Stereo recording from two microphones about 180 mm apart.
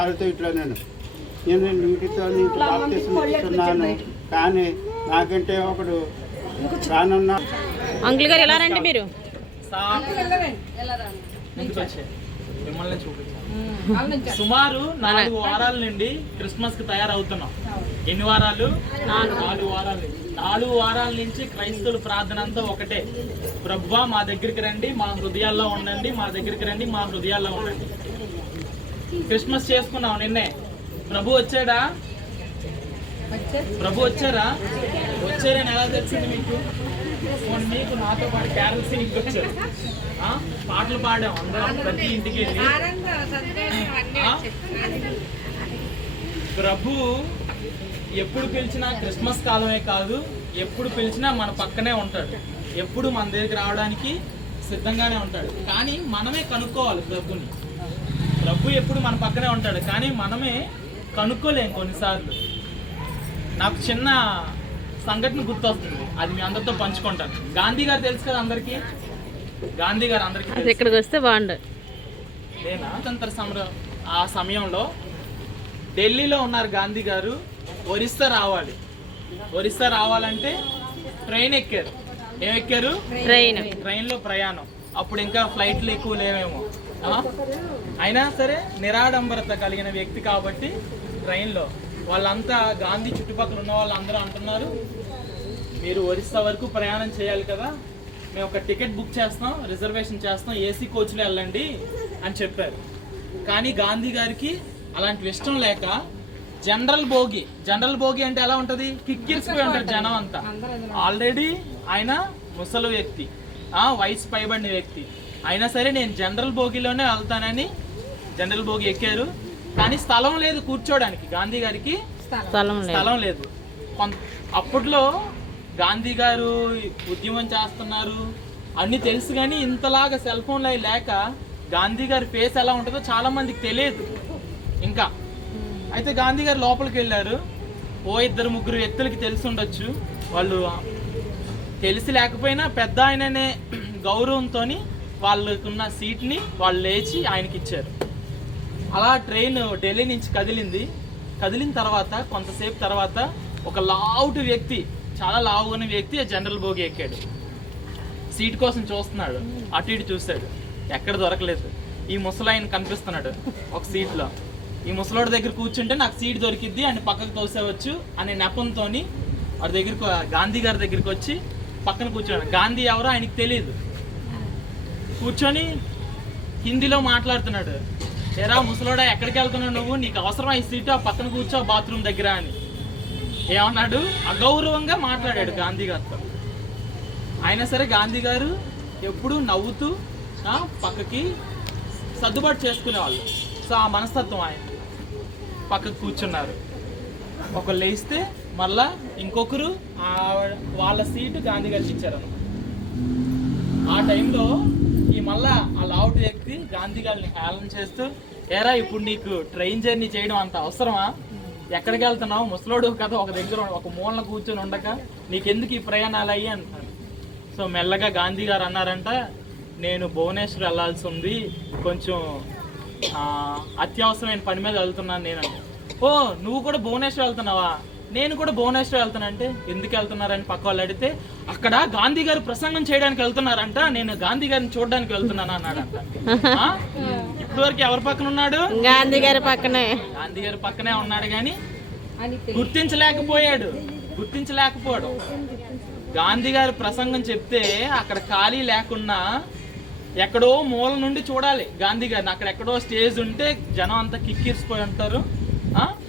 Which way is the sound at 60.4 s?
15° left (ahead or behind).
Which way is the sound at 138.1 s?
5° right (ahead or behind).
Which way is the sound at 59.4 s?
10° right (ahead or behind).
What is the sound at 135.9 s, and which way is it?
A man's voice, 20° right (ahead or behind).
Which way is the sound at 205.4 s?
55° right (ahead or behind).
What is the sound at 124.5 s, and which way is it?
Speech, 10° left (ahead or behind).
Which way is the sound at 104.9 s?
40° right (ahead or behind).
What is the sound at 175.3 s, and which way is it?
Speech, 5° left (ahead or behind).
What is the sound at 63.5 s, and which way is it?
Speech, 5° left (ahead or behind).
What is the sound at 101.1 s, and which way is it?
A woman's voice, 45° right (ahead or behind).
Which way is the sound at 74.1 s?
Centre (ahead or behind).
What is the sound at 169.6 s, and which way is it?
A man's voice, 30° right (ahead or behind).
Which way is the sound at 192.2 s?
30° left (ahead or behind).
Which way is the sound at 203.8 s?
35° right (ahead or behind).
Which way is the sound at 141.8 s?
5° left (ahead or behind).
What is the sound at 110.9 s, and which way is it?
Speech, 15° left (ahead or behind).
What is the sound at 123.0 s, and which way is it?
Speech, 10° left (ahead or behind).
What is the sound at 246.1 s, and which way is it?
Speech, 5° left (ahead or behind).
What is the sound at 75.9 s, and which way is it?
A man's voice, 5° right (ahead or behind).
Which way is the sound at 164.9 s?
20° right (ahead or behind).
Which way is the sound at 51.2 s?
5° left (ahead or behind).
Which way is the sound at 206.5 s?
40° right (ahead or behind).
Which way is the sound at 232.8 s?
5° left (ahead or behind).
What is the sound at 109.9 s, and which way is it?
Speech, 5° left (ahead or behind).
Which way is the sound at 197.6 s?
20° right (ahead or behind).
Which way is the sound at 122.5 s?
Centre (ahead or behind).